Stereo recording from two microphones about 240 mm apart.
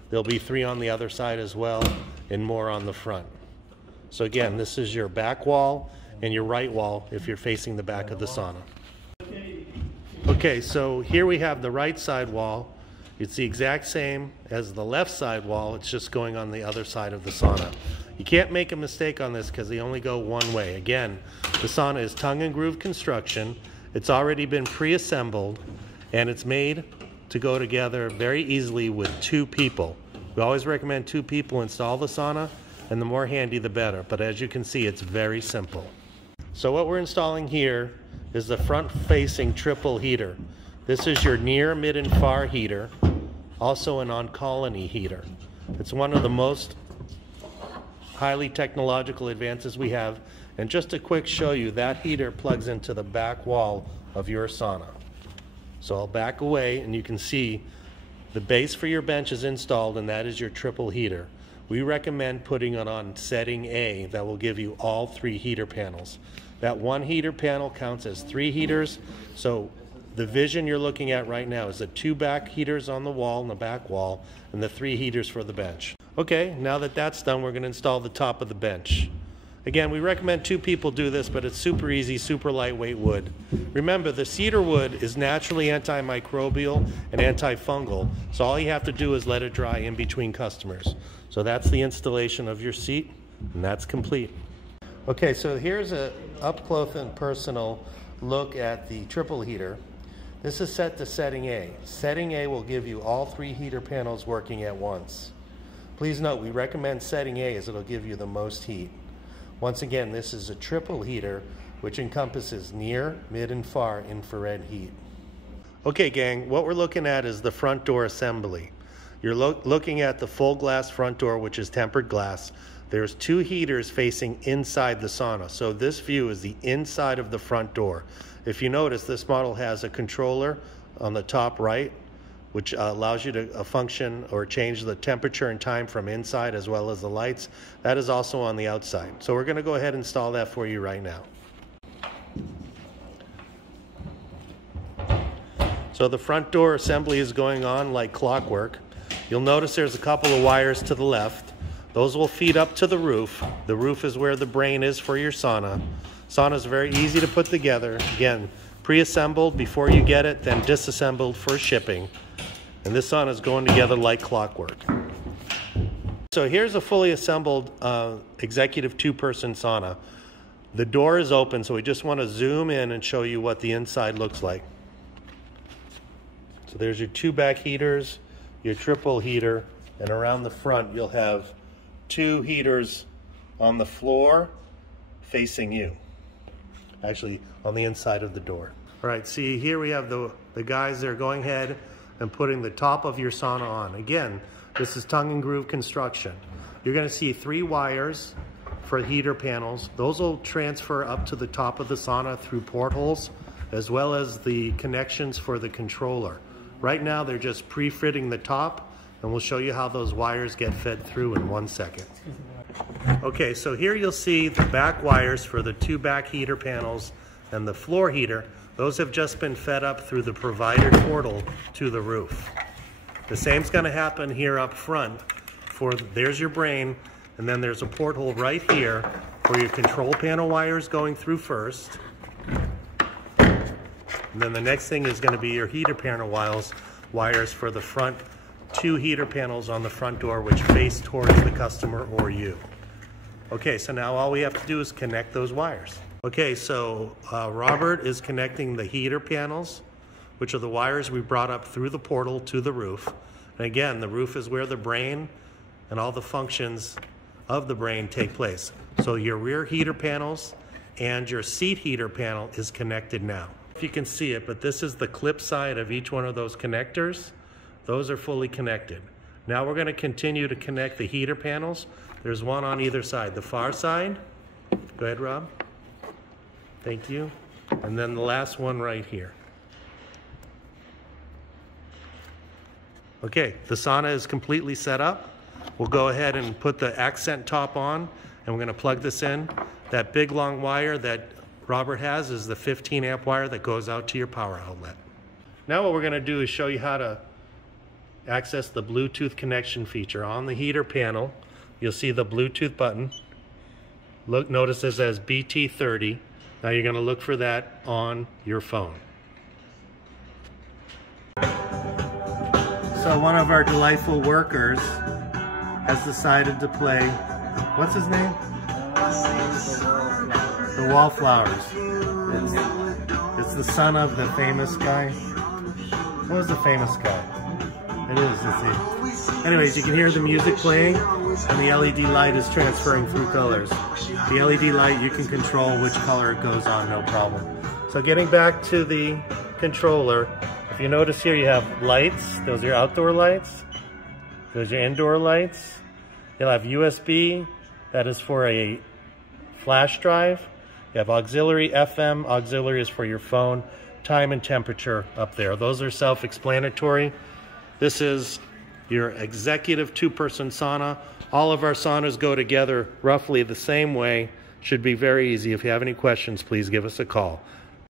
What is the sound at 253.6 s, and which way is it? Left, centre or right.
Speech, centre.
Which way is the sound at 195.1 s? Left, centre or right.
Centre.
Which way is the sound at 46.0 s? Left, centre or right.
Centre.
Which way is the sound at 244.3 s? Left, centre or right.
Centre.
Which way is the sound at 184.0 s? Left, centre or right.
Left.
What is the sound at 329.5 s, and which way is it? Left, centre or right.
Speech, centre.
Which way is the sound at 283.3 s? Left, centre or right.
Centre.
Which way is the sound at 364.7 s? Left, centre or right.
Left.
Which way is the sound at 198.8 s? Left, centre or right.
Centre.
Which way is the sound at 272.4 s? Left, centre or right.
Centre.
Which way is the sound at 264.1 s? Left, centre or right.
Centre.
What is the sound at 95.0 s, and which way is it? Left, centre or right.
A man's voice, centre.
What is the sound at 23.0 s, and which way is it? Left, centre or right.
Speech, centre.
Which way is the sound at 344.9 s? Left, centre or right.
Centre.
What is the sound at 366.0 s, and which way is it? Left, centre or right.
A man's voice, centre.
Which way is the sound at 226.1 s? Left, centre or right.
Centre.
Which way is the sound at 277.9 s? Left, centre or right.
Centre.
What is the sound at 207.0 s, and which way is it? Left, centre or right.
Speech, centre.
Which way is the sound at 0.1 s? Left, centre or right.
Centre.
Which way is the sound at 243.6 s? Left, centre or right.
Centre.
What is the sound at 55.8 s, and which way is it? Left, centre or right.
Speech, centre.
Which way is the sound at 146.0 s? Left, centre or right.
Centre.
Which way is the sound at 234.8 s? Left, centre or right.
Centre.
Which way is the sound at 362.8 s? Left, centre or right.
Centre.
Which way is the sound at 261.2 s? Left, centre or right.
Centre.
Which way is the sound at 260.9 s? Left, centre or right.
Centre.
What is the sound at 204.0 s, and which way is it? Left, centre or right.
A man's voice, centre.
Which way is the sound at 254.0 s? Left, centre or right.
Centre.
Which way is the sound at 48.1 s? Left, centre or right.
Centre.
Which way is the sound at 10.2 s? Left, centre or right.
Centre.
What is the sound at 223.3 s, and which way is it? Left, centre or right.
A man's voice, centre.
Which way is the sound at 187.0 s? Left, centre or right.
Left.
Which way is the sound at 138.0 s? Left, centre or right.
Centre.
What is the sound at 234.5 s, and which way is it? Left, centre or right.
Speech, centre.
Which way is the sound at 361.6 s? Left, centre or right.
Left.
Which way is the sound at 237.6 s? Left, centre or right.
Centre.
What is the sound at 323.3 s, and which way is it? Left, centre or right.
A man's voice, centre.